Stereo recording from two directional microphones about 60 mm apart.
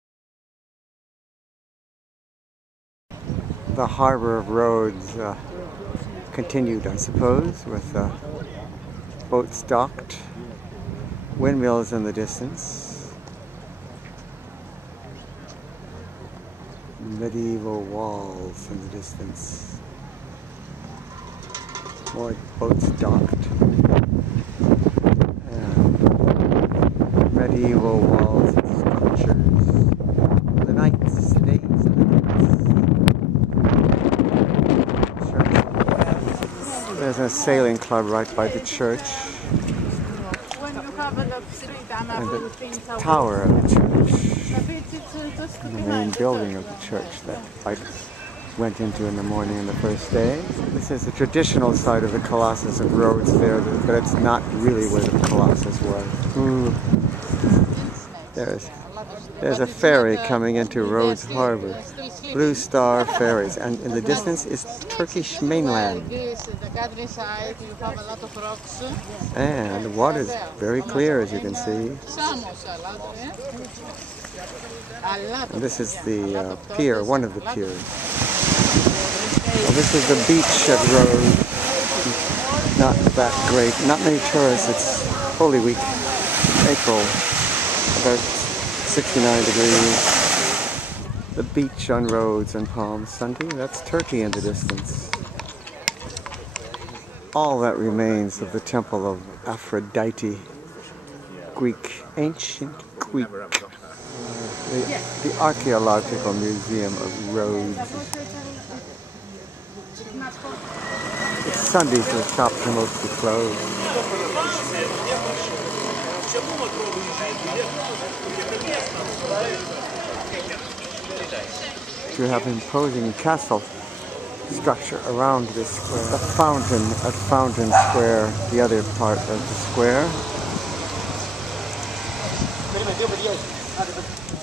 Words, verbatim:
The harbor of Rhodes uh, continued, I suppose, with uh, boats docked, windmills in the distance, medieval walls in the distance, more boats docked, and medieval walls and structures, the knights, the days of the knights. There's a sailing club right by the church, and the tower of the church, and the main building of the church that I went into in the morning on the first day. This is the traditional side of the Colossus of Rhodes there, but it's not really where the Colossus was. Ooh. There's, there's a ferry coming into Rhodes Harbor. Blue Star Ferries, and in the distance is Turkish mainland. And the water is very clear, as you can see. And this is the uh, pier, one of the piers. Well, this is the beach at Rhodes. Not that great. Not many tourists. It's Holy Week, April, about sixty-nine degrees. The beach on Rhodes and Palm Sunday, that's Turkey in the distance. All that remains of the temple of Aphrodite, Greek, ancient Greek. Uh, the, the Archaeological Museum of Rhodes. It's Sunday, so the shops are mostly closed. You have an imposing castle structure around this square. A fountain at Fountain Square, the other part of the square.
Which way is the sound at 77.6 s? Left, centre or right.
Right.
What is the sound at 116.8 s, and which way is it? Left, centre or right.
Speech, left.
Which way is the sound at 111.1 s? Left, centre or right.
Left.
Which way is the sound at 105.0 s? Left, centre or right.
Right.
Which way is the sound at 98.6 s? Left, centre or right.
Centre.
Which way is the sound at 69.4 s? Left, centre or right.
Centre.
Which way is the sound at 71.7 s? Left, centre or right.
Right.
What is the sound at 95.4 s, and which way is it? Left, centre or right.
Run, centre.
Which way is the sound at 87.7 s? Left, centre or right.
Right.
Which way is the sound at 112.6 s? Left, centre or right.
Left.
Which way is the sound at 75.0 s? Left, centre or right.
Right.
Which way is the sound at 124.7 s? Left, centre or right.
Centre.